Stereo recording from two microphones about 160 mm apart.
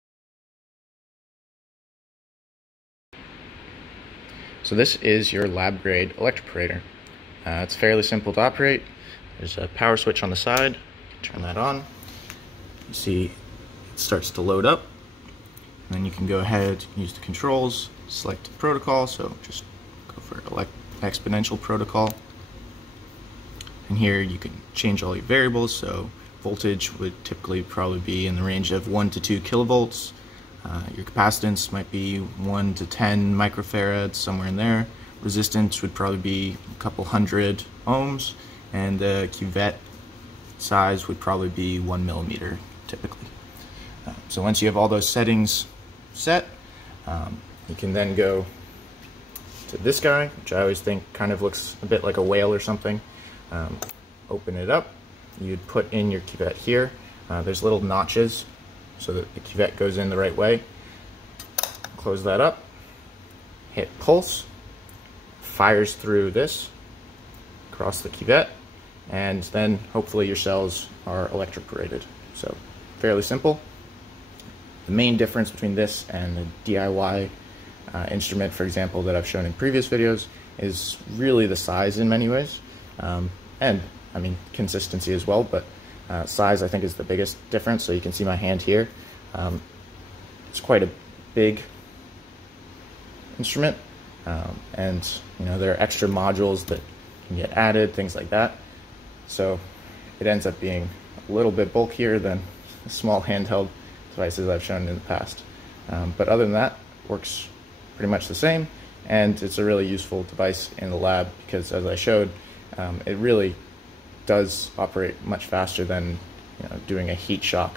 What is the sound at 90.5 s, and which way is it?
Speech, 15° right (ahead or behind).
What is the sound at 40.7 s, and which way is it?
Speech, 10° right (ahead or behind).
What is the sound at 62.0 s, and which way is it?
Speech, 15° right (ahead or behind).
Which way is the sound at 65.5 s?
15° right (ahead or behind).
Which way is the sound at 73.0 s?
15° right (ahead or behind).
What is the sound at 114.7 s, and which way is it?
Speech, 15° right (ahead or behind).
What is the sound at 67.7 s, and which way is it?
Speech, 15° right (ahead or behind).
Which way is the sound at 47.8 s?
15° right (ahead or behind).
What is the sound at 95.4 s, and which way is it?
Speech, 20° right (ahead or behind).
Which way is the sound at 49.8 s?
15° right (ahead or behind).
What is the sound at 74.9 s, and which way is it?
Speech, 10° right (ahead or behind).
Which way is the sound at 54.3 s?
15° right (ahead or behind).